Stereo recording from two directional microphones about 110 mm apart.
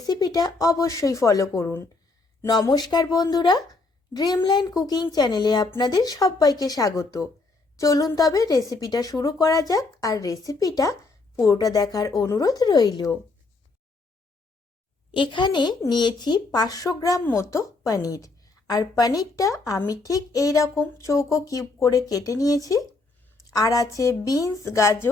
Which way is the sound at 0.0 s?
40° left (ahead or behind).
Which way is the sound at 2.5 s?
40° left (ahead or behind).